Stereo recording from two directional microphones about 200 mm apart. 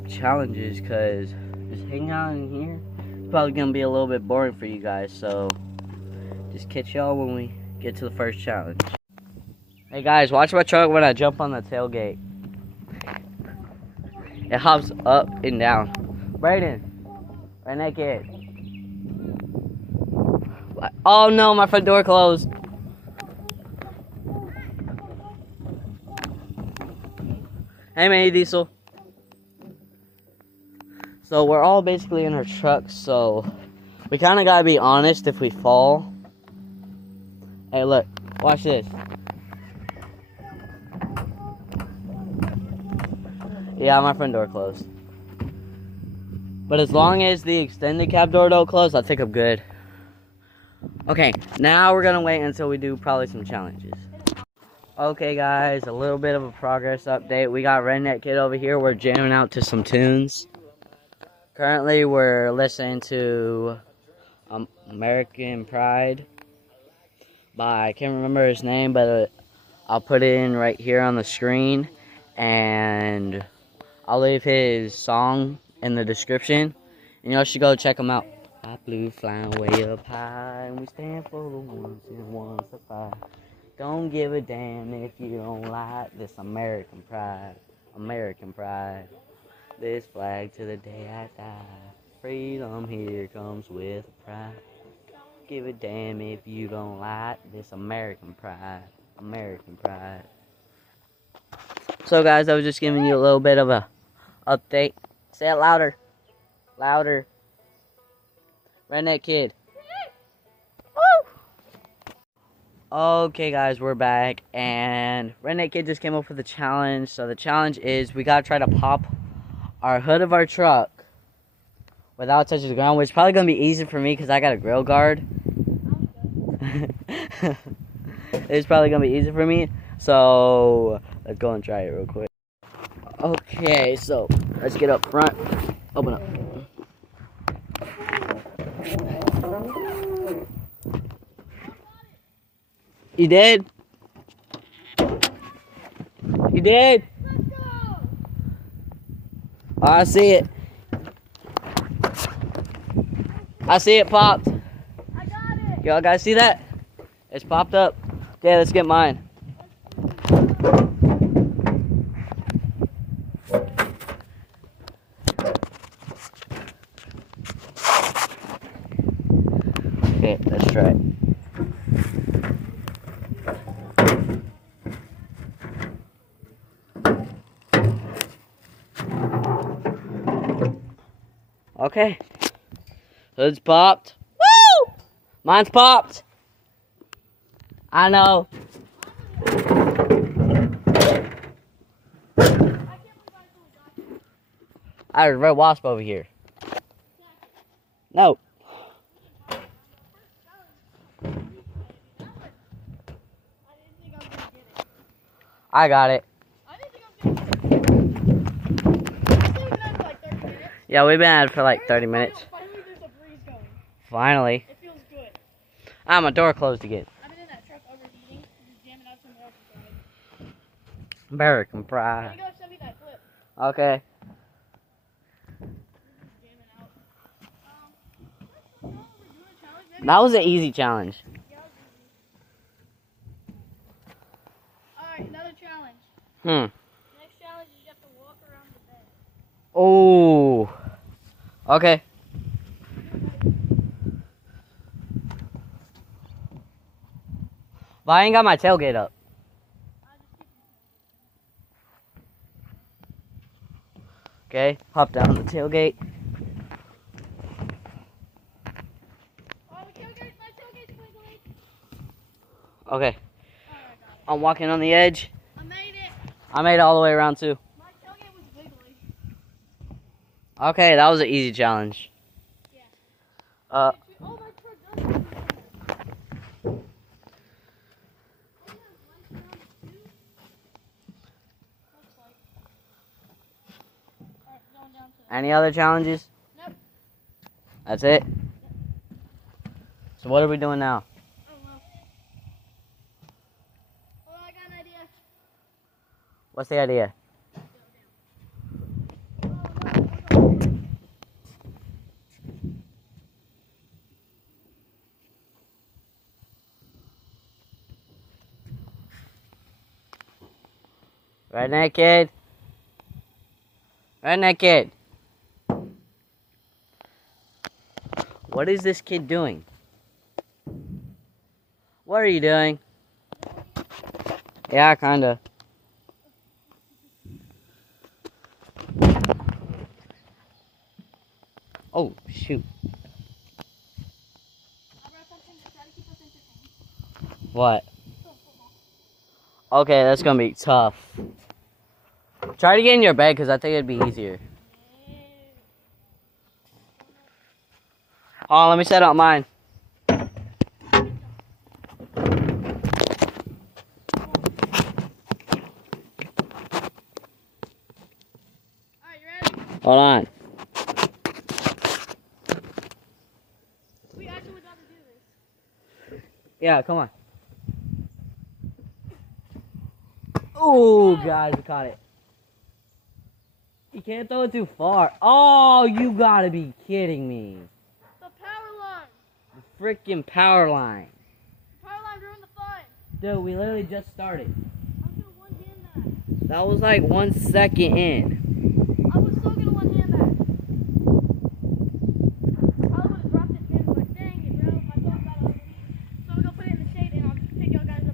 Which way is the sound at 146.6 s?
30° left (ahead or behind).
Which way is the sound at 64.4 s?
40° left (ahead or behind).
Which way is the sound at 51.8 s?
10° left (ahead or behind).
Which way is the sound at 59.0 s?
50° left (ahead or behind).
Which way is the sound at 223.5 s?
15° left (ahead or behind).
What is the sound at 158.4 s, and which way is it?
Speech, 10° right (ahead or behind).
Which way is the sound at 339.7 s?
Centre (ahead or behind).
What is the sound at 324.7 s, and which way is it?
Speech, 10° left (ahead or behind).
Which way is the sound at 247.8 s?
Centre (ahead or behind).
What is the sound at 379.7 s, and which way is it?
Speech, 40° left (ahead or behind).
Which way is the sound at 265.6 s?
60° left (ahead or behind).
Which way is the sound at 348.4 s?
Centre (ahead or behind).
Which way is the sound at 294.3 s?
55° left (ahead or behind).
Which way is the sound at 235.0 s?
50° left (ahead or behind).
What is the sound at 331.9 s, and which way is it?
Speech, 40° left (ahead or behind).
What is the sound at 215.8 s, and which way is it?
Speech, 5° left (ahead or behind).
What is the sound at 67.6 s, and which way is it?
Speech, 35° left (ahead or behind).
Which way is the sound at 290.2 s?
25° left (ahead or behind).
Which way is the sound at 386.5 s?
45° left (ahead or behind).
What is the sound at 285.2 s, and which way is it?
Speech, 10° left (ahead or behind).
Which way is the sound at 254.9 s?
15° left (ahead or behind).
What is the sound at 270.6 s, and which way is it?
Speech, 10° left (ahead or behind).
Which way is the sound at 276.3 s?
20° left (ahead or behind).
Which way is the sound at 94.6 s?
15° left (ahead or behind).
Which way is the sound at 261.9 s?
35° left (ahead or behind).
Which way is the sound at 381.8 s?
Centre (ahead or behind).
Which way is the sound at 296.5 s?
10° left (ahead or behind).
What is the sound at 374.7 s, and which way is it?
Speech, 35° left (ahead or behind).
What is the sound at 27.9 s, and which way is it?
Speech, 10° left (ahead or behind).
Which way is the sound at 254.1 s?
5° left (ahead or behind).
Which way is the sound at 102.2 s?
Centre (ahead or behind).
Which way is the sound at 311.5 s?
10° left (ahead or behind).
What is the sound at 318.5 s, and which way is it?
Speech, 5° left (ahead or behind).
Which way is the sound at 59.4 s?
70° left (ahead or behind).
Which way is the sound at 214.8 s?
55° left (ahead or behind).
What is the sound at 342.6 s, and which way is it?
Speech, 10° left (ahead or behind).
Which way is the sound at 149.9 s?
25° left (ahead or behind).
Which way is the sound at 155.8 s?
5° left (ahead or behind).